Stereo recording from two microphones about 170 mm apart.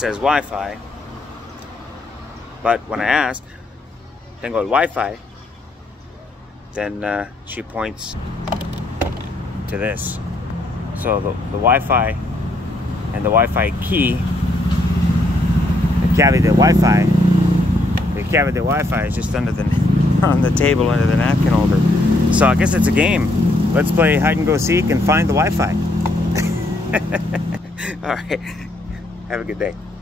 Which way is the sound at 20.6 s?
5° left (ahead or behind).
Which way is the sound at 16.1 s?
20° right (ahead or behind).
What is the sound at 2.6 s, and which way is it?
Speech, 5° right (ahead or behind).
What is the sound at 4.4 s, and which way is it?
Speech, 5° right (ahead or behind).